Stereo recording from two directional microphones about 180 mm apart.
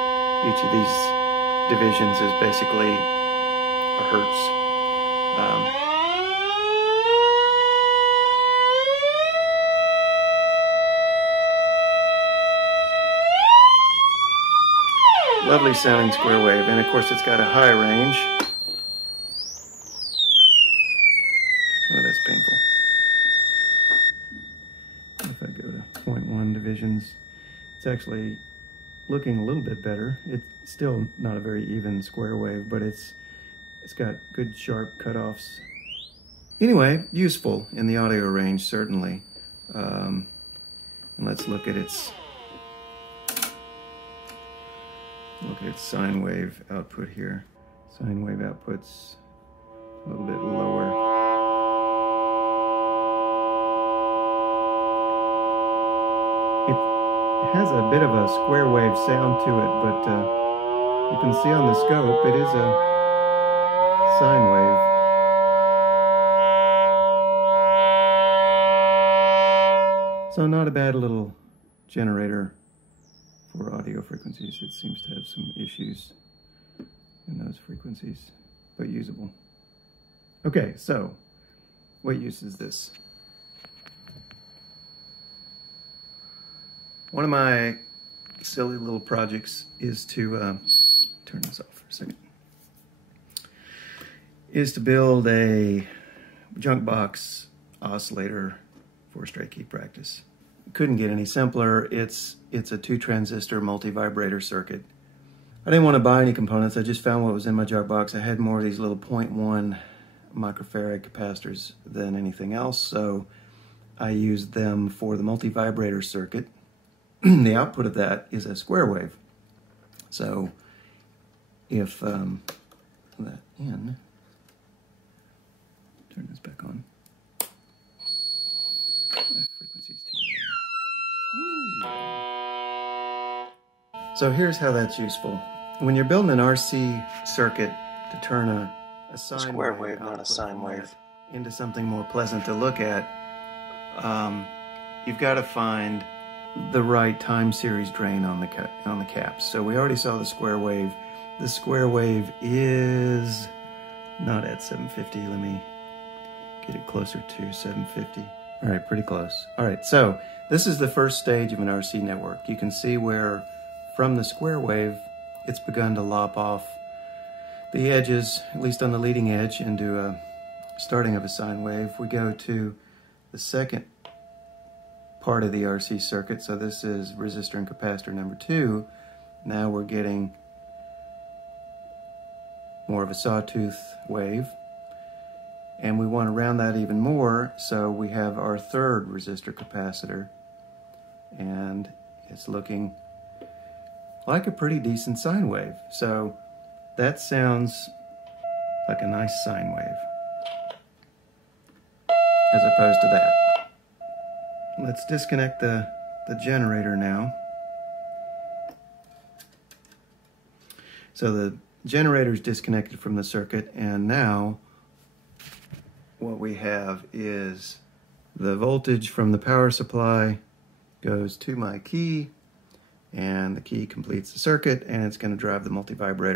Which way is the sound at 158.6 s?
35° right (ahead or behind).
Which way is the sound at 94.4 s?
50° right (ahead or behind).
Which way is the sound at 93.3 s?
50° right (ahead or behind).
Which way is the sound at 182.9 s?
30° right (ahead or behind).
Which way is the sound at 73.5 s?
40° right (ahead or behind).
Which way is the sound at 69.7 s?
35° right (ahead or behind).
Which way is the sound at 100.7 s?
30° right (ahead or behind).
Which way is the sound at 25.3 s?
35° right (ahead or behind).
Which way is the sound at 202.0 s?
30° right (ahead or behind).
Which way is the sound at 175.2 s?
25° right (ahead or behind).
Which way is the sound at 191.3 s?
30° right (ahead or behind).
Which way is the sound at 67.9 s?
35° right (ahead or behind).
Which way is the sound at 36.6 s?
40° right (ahead or behind).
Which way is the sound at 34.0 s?
35° right (ahead or behind).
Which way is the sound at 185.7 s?
30° right (ahead or behind).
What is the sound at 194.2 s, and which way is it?
Speech, 30° right (ahead or behind).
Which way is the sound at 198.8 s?
50° right (ahead or behind).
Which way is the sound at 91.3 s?
60° right (ahead or behind).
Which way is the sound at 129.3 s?
50° right (ahead or behind).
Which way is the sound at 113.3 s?
35° right (ahead or behind).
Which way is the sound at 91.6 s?
55° right (ahead or behind).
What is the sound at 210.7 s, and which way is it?
Speech, 40° right (ahead or behind).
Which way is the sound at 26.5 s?
45° right (ahead or behind).